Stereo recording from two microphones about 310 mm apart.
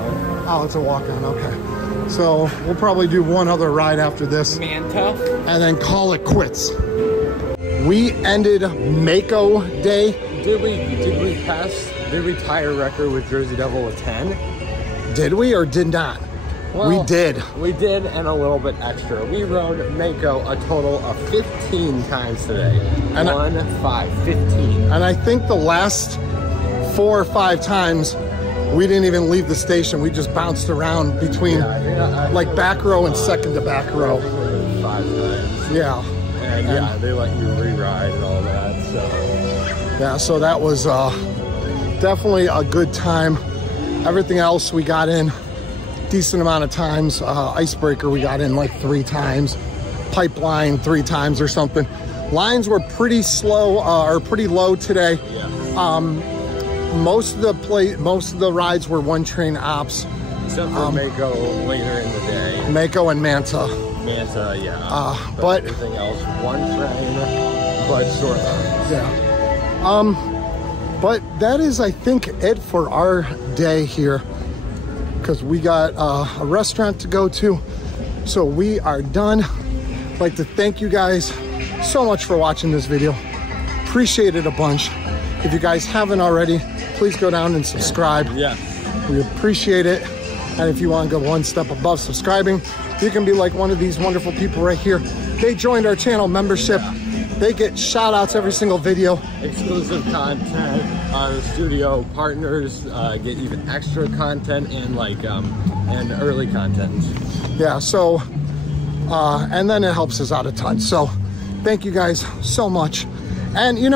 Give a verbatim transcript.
Oh, it's a walk-on, okay. So we'll probably do one other ride after this. Manta. And then call it quits. We ended Mako Day. Did we, did we pass, did we tie a record with Jersey Devil with ten? Did we or did not? Well, we did. We did, and a little bit extra. We rode Mako a total of fifteen times today. And One, I, five, fifteen. And I think the last four or five times, we didn't even leave the station. We just bounced around between yeah, I, like back row and second to back row. I think we did five times. Yeah. And, and yeah, they let you re-ride and all that, so. Yeah, so that was uh, definitely a good time. Everything else we got in decent amount of times. Uh, Icebreaker we got in like three times. Pipeline three times or something. Lines were pretty slow uh, or pretty low today. Yeah. Um, most of the play, most of the rides were one train ops. Except for um, Mako later in the day. Mako and Manta. Manta, yeah. Uh, but, but everything else, one train, but sort of. Yeah. Um, but that is, I think, it for our day here. Because we got uh, a restaurant to go to. So we are done. I'd like to thank you guys so much for watching this video. Appreciate it a bunch. If you guys haven't already, please go down and subscribe. Yeah. We appreciate it. And if you want to go one step above subscribing, you can be like one of these wonderful people right here. They joined our channel membership. They get shout outs every single video. Exclusive content. Uh, the studio partners uh, get even extra content and like um, and early content. Yeah, so, uh, and then it helps us out a ton. So thank you guys so much. And you know,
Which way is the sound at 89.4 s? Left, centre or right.
Centre.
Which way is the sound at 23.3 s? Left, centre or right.
Centre.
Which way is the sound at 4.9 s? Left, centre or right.
Centre.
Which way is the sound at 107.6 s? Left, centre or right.
Centre.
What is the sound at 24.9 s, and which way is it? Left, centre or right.
Speech, centre.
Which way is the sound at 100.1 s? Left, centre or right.
Centre.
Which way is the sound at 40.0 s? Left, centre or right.
Centre.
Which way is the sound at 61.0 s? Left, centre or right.
Centre.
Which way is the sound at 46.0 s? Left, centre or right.
Centre.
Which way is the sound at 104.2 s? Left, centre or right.
Centre.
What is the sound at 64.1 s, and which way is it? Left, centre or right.
Speech, centre.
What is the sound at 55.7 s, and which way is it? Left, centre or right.
Music, centre.